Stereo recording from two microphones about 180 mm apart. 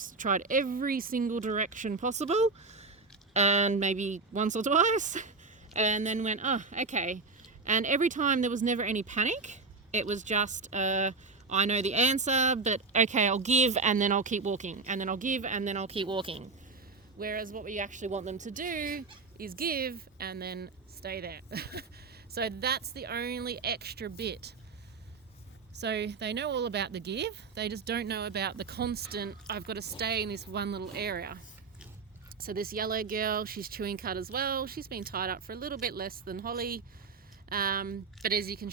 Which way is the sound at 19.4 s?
55° right (ahead or behind).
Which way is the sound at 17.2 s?
55° right (ahead or behind).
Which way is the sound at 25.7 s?
70° right (ahead or behind).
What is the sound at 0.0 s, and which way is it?
Speech, 45° right (ahead or behind).